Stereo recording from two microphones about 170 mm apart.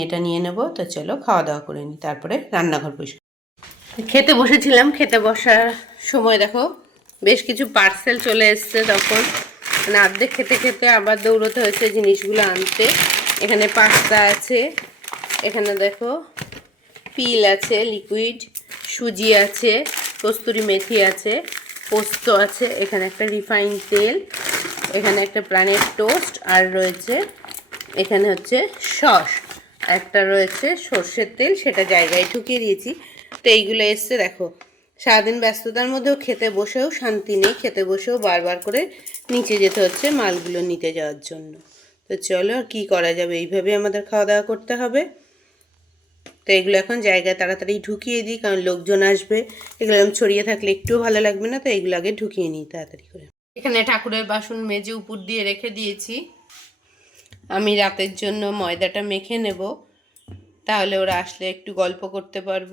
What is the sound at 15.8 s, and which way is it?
A woman's voice, 30° left (ahead or behind).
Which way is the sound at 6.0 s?
25° left (ahead or behind).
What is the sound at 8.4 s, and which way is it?
Speech, 5° left (ahead or behind).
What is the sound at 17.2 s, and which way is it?
A woman's voice, 35° left (ahead or behind).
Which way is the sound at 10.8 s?
30° left (ahead or behind).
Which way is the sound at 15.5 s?
20° left (ahead or behind).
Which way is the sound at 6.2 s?
40° left (ahead or behind).